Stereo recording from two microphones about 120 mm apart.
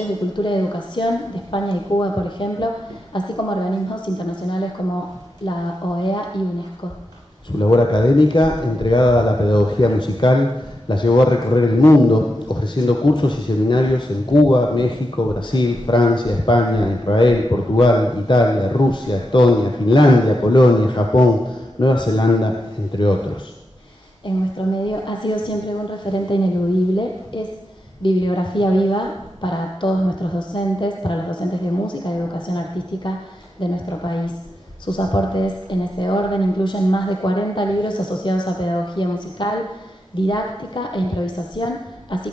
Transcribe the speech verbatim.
de cultura y educación de España y Cuba, por ejemplo, así como organismos internacionales como la O E A y UNESCO. Su labor académica, entregada a la pedagogía musical, la llevó a recorrer el mundo, ofreciendo cursos y seminarios en Cuba, México, Brasil, Francia, España, Israel, Portugal, Italia, Rusia, Estonia, Finlandia, Polonia, Japón, Nueva Zelanda, entre otros. En nuestro medio ha sido siempre un referente ineludible, es bibliografía viva para todos nuestros docentes, para los docentes de música y educación artística de nuestro país. Sus aportes en ese orden incluyen más de cuarenta libros asociados a pedagogía musical, didáctica e improvisación, así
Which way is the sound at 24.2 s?
40° left (ahead or behind).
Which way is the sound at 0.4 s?
40° left (ahead or behind).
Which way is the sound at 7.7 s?
40° left (ahead or behind).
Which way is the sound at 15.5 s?
40° left (ahead or behind).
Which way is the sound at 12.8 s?
40° left (ahead or behind).